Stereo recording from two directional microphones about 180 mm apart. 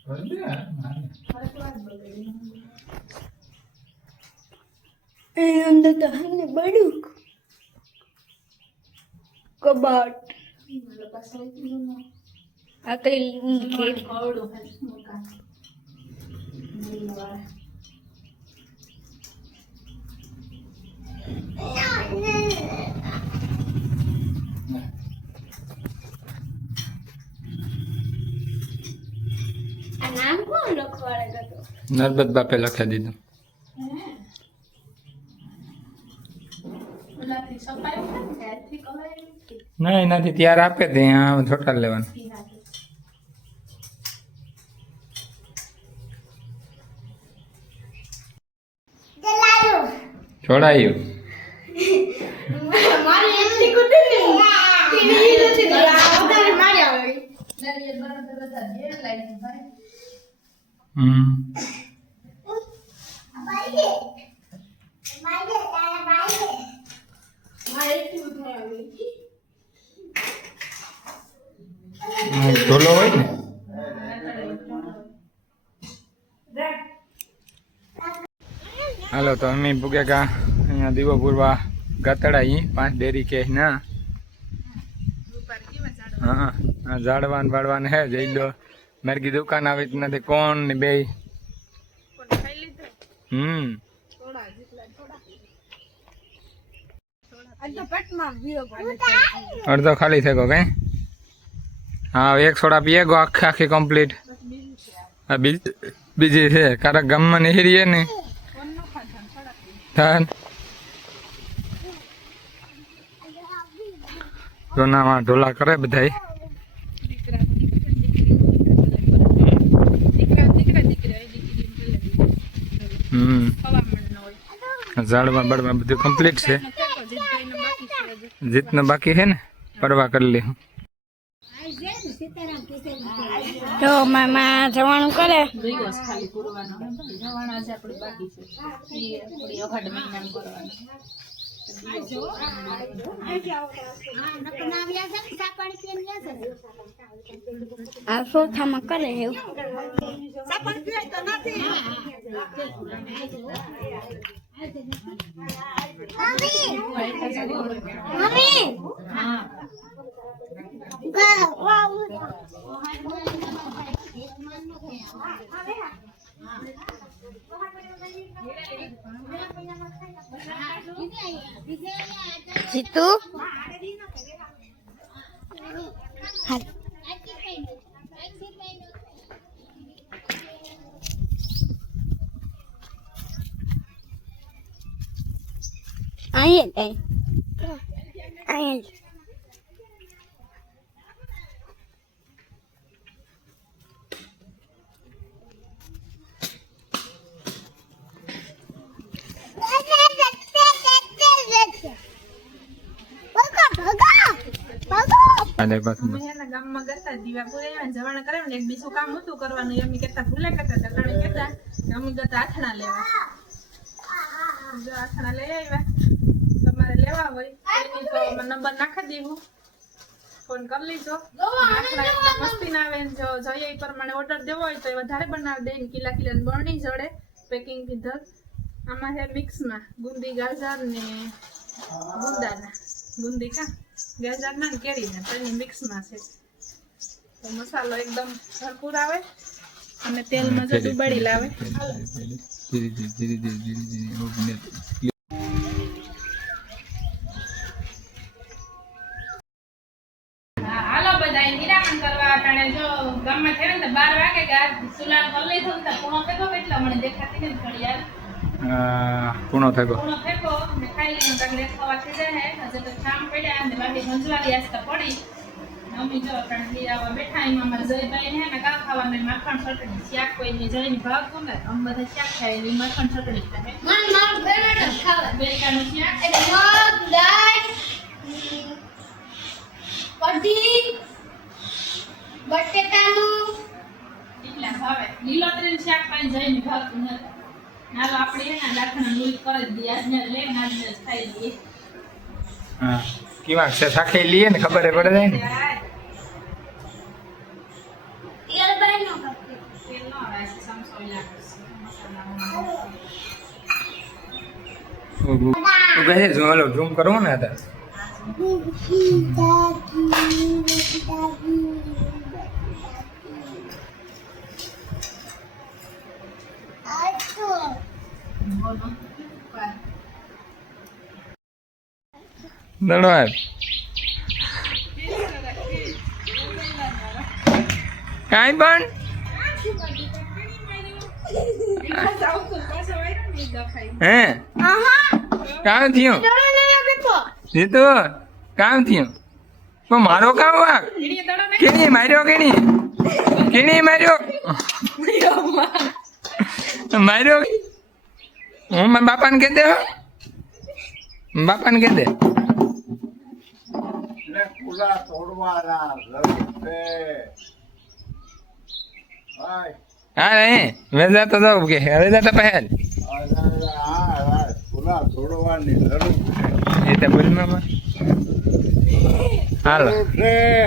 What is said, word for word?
અંદર તો હમને બડું કબાટ આ તો નર્મદ બાપે લખી દીધું. ના એનાથી ત્યાર આપે ત્યાં છોટા લેવાનું. છોડાયું હમ ઢોલો હોય ને હાલો તો અમે ભૂગેગા અહીંયા દીવો પૂરવા ગાતડા પાંચ ડેરી કે ના હા ઝાડવાન બાળવાન હે જઈ લો મારી દુકાન આવી જ નથી કોણ ને બે હમ અડધો ખાલી થયો કઈ હા એક સોડા પીએ ગો આખી આખી કમ્પ્લીટ બીજી છે કારક ગામમાં નહીં રહીએ ને જોનામાં ઢોલા કરે બધા હમ ઝાડમાં બળમાં બધું કમ્પ્લીટ છે જીતનો બાકી છે ને પરવા કરી લે તો મામા જવાનું કરે આ સોથામાં કરે એવું જીતુ અહીંયા અહીંયા ગામમાં કરતા દીવા પૂરા જવાના કરે ને એક બીજું કામ હતું કરવાનું એમ કેતા ભૂલે કરતા હતા કારણ કેતા અમે કરતા આથણા લેવા જો આથણા લઈ આવ્યા તમારે લેવા હોય એની તો નંબર નાખી દેવું ફોન કરી લીજો આથણા મસ્તી ના આવે જો જોઈએ એ પ્રમાણે ઓર્ડર દેવો હોય તો એ વધારે બનાવી દે કિલા કિલા બરણી જડે પેકિંગ કીધર આમાં છે મિક્સમાં ગુંદી ગાજર ને ગુંદાના ગુંદી કા ગાજર ના કેરી ને ત્રણ મિક્સમાં છે તો મસાલો એકદમ ભરપૂર આવે અને તેલમાં જો ડુબાડી લાવે ધીરે ધીરે ધીરે ધીરે ધીરે હાલો બધાય નિરામણ કરવા આટાણે જો ગામમાં થયો ને બાર વાગે ગા સુલાન કરી લીધો ને પૂણો ફેકો કેટલો મને દેખાતી ને થોડી યાર આ પૂણો ફેકો પૂણો ફેકો મે ખાઈ લીધો તંગલે ખાવા થઈ જાય હે હજે તો શામ પડ્યા અને બાકી મંજવારી આસ્તા પડી મમ્મી જો તણલી આવા બેઠા એમાં માર જયભાઈ ને ને કા ખાવાને માખણ ચટણી શાક કોઈ ની જઈને ભાગતું ને અમ બધા શાક ખાય એ માખણ ચટણી ખાય મન માર બેટા ખાવા બેટાનું શાક એ મગ દાળ કઢી બટેટાનું એટલા ભાવે લીલોતરીન શાક પાઈ જઈને ભાગતું ન નાલો આપણે એના દાખણા લુઈ કરી દી આજને લે નાજને ખાઈ લઈએ હા કેવા છે સાખે લીએ ને ખબર પડે જાય ને તેલ બાઈ નો ખાતે તેલ નો આવે છે સમસોઈ લાગે ઓ ગહે જો હાલો ઝૂમ કરો ને આતા ધન્યવાદ કાઈ પણ હે કામ થયું જીતુ કામ થયું પણ મારો કામ વાક કેણી માર્યો કેણી કેણી માર્યો માર્યો હું મારા બાપાને કહી દે બાપાને કહી દે કુલા તોડવાના હા નહીં વેદા તો જાવ કે વેદા તો પહેલ કુલા તોડવાની જરૂર છે એ તો બોલમાં હાલો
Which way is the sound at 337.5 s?
5° left (ahead or behind).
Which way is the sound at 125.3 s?
10° right (ahead or behind).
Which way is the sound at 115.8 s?
5° left (ahead or behind).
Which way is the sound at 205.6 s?
Centre (ahead or behind).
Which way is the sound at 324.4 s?
Centre (ahead or behind).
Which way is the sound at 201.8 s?
20° right (ahead or behind).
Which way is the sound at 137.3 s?
Centre (ahead or behind).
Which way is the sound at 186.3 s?
25° left (ahead or behind).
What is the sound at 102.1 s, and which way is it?
A man's voice, 5° left (ahead or behind).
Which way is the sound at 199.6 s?
5° right (ahead or behind).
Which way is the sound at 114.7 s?
10° left (ahead or behind).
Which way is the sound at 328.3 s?
5° left (ahead or behind).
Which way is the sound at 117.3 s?
40° left (ahead or behind).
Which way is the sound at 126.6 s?
30° left (ahead or behind).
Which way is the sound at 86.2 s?
10° left (ahead or behind).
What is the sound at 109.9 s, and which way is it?
Speech, 20° left (ahead or behind).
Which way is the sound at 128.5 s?
10° left (ahead or behind).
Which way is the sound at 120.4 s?
30° left (ahead or behind).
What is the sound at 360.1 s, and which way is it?
Speech, 5° left (ahead or behind).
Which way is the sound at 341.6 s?
20° left (ahead or behind).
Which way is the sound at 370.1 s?
65° left (ahead or behind).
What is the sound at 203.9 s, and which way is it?
Children playing, 5° right (ahead or behind).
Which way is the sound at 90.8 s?
20° right (ahead or behind).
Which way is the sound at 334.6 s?
15° left (ahead or behind).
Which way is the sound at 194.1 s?
50° right (ahead or behind).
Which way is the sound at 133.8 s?
Centre (ahead or behind).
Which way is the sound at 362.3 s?
Centre (ahead or behind).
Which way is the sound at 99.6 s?
5° left (ahead or behind).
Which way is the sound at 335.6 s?
Centre (ahead or behind).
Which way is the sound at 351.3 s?
15° left (ahead or behind).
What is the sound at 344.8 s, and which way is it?
Speech, 70° left (ahead or behind).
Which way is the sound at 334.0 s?
Centre (ahead or behind).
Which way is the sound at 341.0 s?
75° left (ahead or behind).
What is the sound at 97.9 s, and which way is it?
Speech, 15° left (ahead or behind).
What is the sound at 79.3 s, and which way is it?
Speech, centre (ahead or behind).